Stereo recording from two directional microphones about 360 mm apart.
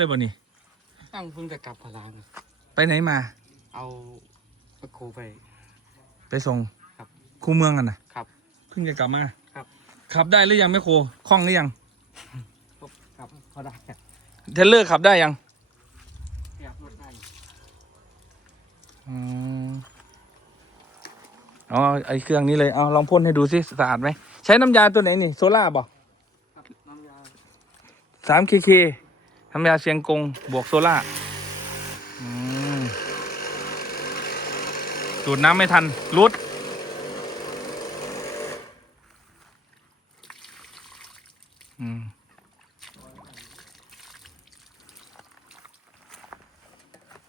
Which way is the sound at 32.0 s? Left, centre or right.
Left.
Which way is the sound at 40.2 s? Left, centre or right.
Centre.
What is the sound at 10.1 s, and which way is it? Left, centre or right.
Speech, centre.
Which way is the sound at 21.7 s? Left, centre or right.
Centre.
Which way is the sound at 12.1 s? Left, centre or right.
Centre.